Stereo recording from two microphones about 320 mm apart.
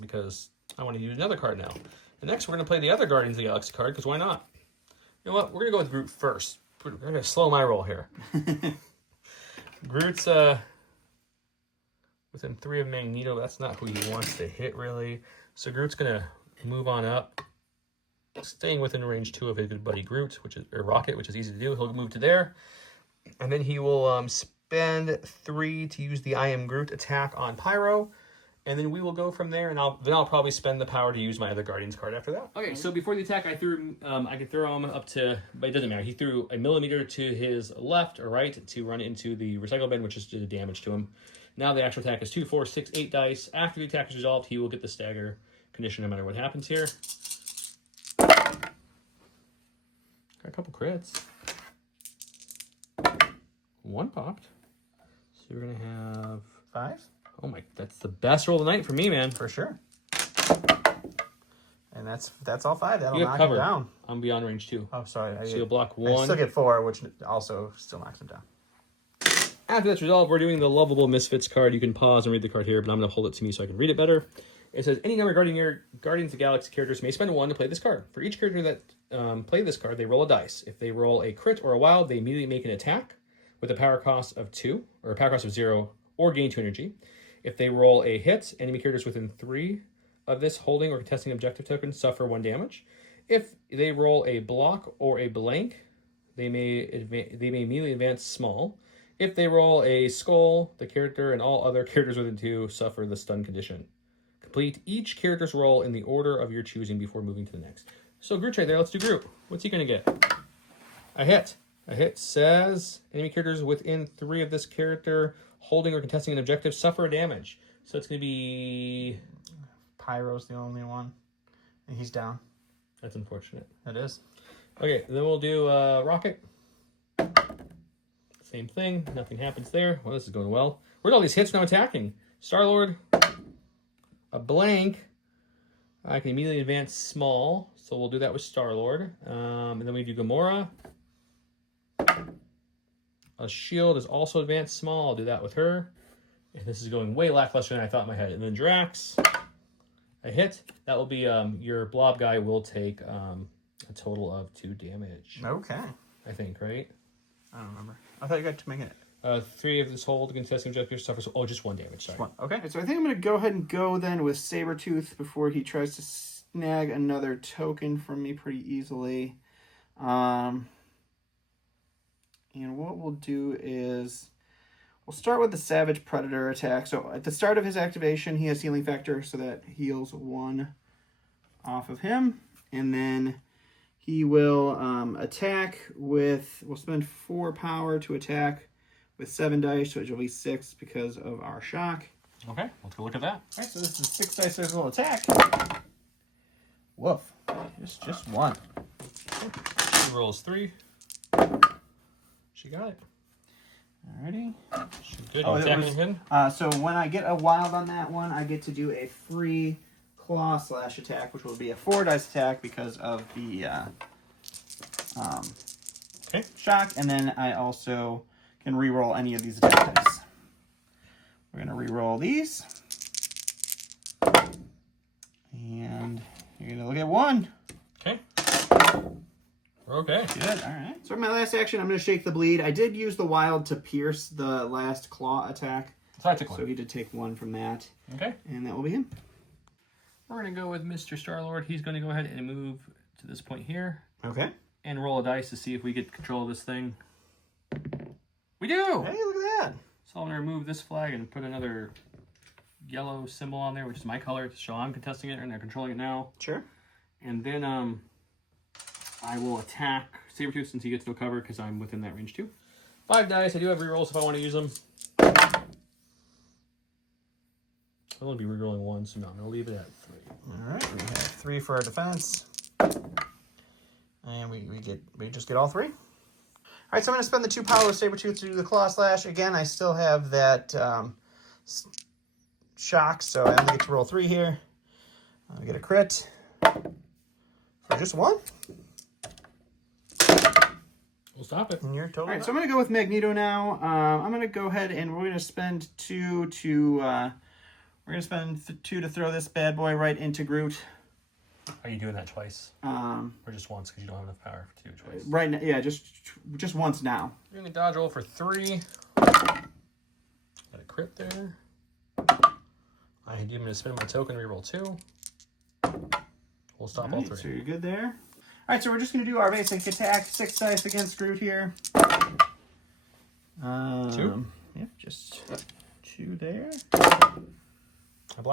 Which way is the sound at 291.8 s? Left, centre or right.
Centre.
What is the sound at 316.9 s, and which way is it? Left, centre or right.
Speech, centre.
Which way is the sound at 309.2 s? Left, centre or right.
Centre.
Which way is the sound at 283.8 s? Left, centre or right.
Centre.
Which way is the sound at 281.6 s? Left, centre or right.
Centre.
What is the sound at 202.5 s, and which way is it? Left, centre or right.
Speech, right.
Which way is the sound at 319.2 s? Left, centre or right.
Centre.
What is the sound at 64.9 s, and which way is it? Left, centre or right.
Speech, centre.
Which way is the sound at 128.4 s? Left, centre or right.
Centre.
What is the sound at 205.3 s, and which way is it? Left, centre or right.
Speech, centre.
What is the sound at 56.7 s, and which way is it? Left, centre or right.
Speech, centre.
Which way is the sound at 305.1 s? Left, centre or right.
Centre.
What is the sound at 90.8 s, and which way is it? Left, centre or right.
Speech, centre.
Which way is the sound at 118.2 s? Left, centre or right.
Centre.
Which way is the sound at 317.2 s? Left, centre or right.
Centre.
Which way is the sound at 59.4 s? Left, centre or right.
Centre.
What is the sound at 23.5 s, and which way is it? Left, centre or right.
Speech, centre.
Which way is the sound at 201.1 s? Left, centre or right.
Centre.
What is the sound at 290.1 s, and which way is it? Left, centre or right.
Crack, centre.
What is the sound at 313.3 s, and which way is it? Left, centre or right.
Speech, centre.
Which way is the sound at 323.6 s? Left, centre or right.
Centre.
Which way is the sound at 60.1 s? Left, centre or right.
Centre.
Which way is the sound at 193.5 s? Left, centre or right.
Centre.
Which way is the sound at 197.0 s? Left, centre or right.
Centre.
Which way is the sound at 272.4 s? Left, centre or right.
Centre.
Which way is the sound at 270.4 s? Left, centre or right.
Centre.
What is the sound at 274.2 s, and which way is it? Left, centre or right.
Speech, centre.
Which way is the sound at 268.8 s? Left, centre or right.
Left.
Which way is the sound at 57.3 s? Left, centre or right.
Centre.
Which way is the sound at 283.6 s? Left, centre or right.
Centre.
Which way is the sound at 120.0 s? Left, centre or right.
Centre.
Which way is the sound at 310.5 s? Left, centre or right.
Centre.